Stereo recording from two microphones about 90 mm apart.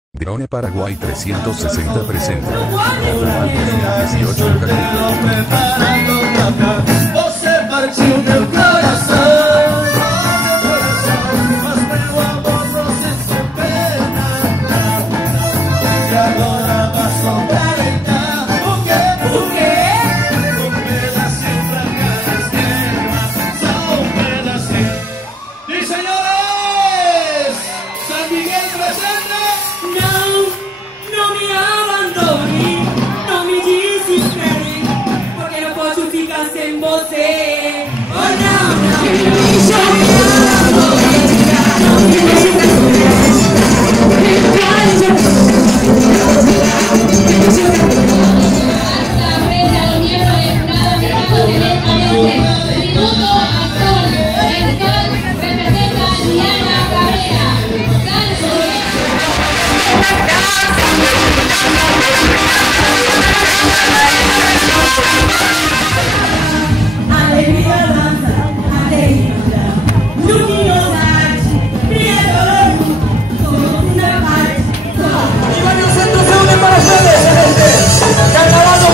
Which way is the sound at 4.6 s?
30° right (ahead or behind).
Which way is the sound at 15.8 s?
25° right (ahead or behind).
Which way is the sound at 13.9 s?
30° right (ahead or behind).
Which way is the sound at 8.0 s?
25° right (ahead or behind).